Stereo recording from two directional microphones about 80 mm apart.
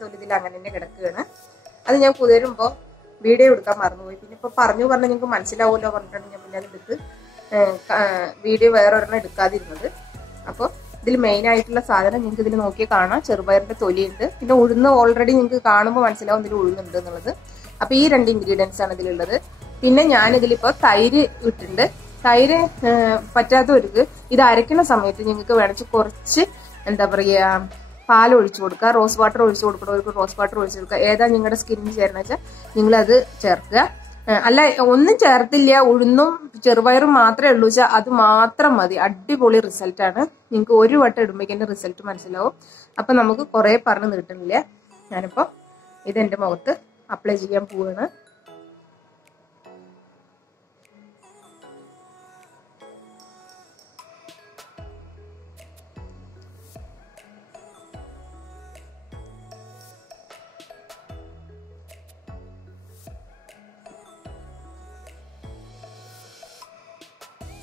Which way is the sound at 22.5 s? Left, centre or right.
Left.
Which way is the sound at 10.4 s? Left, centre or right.
Centre.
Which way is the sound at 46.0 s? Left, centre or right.
Left.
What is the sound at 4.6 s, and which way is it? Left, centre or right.
A woman's voice, left.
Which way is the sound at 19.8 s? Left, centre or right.
Left.